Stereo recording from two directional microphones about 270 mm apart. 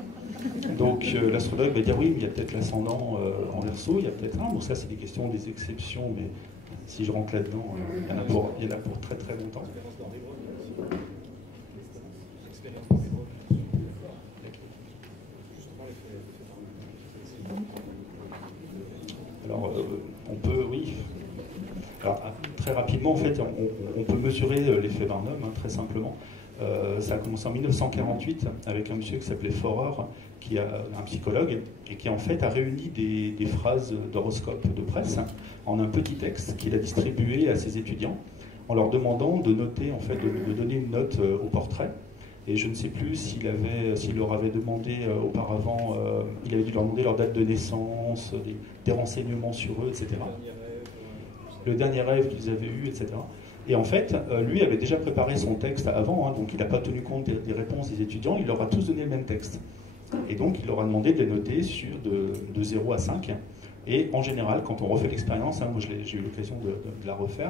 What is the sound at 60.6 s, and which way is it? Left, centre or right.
A man's voice, right.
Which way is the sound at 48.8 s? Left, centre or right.
Centre.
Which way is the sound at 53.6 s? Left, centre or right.
Centre.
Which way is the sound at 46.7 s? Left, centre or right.
Centre.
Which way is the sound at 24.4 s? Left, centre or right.
Centre.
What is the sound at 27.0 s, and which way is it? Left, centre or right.
Speech, centre.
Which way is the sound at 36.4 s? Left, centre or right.
Centre.